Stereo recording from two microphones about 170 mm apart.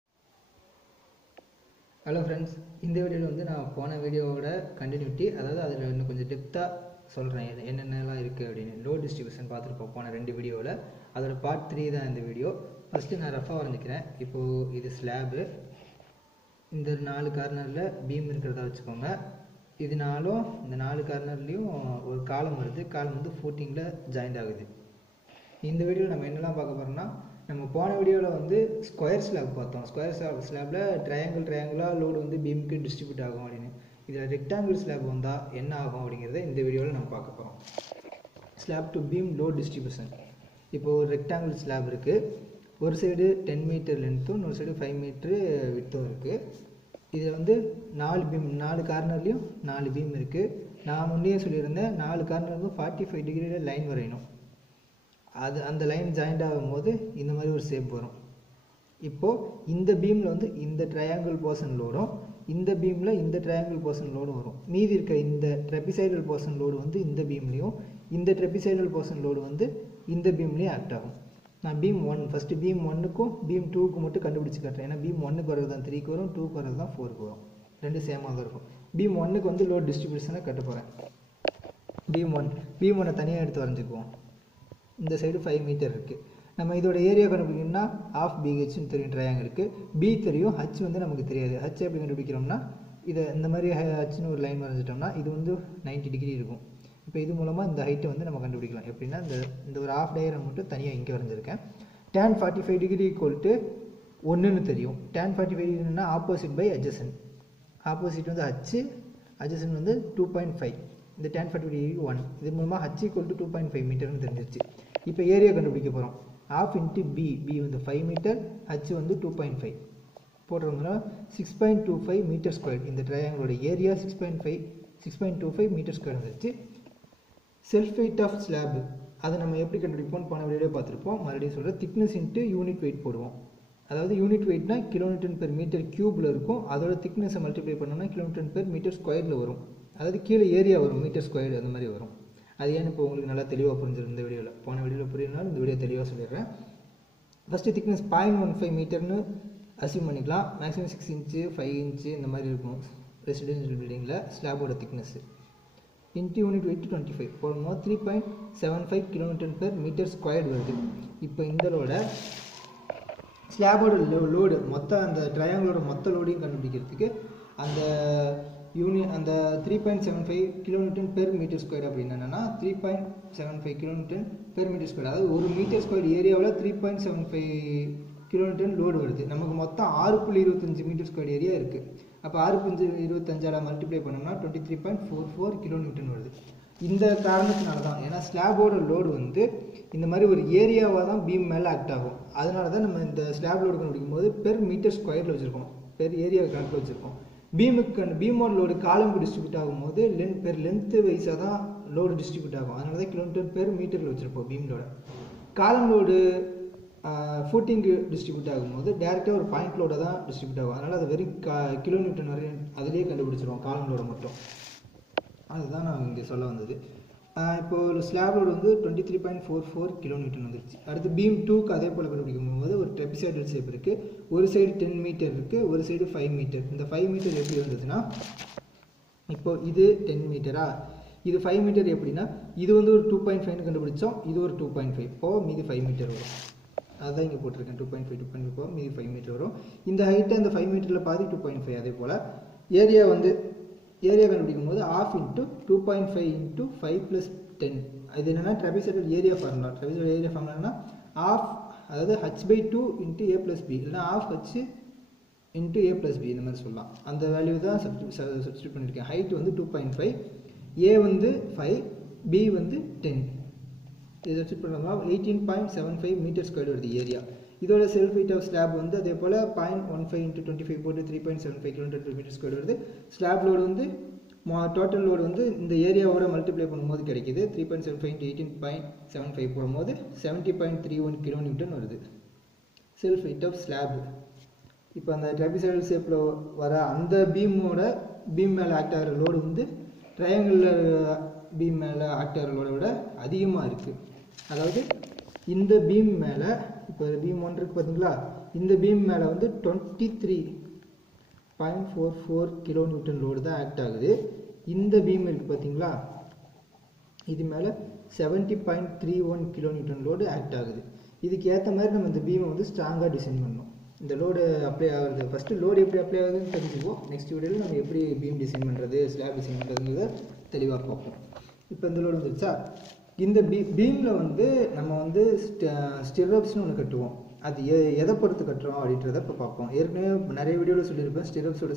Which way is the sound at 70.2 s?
50° left (ahead or behind).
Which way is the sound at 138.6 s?
35° left (ahead or behind).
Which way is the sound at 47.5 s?
60° left (ahead or behind).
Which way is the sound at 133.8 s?
30° left (ahead or behind).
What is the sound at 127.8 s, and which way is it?
Speech, centre (ahead or behind).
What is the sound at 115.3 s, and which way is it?
A man's voice, 30° left (ahead or behind).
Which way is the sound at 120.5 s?
30° left (ahead or behind).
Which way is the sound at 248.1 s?
35° left (ahead or behind).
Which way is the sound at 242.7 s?
35° left (ahead or behind).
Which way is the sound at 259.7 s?
35° left (ahead or behind).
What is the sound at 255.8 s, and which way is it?
A man's voice, 35° left (ahead or behind).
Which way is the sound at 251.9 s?
35° left (ahead or behind).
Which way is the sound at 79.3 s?
50° left (ahead or behind).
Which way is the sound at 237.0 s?
35° left (ahead or behind).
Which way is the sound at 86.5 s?
30° left (ahead or behind).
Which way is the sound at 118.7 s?
30° left (ahead or behind).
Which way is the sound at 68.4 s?
50° left (ahead or behind).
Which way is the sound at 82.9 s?
30° left (ahead or behind).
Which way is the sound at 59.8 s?
50° left (ahead or behind).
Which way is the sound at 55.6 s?
55° left (ahead or behind).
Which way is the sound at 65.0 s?
55° left (ahead or behind).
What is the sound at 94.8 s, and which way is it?
A man's voice, 35° left (ahead or behind).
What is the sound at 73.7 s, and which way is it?
Speech, 50° left (ahead or behind).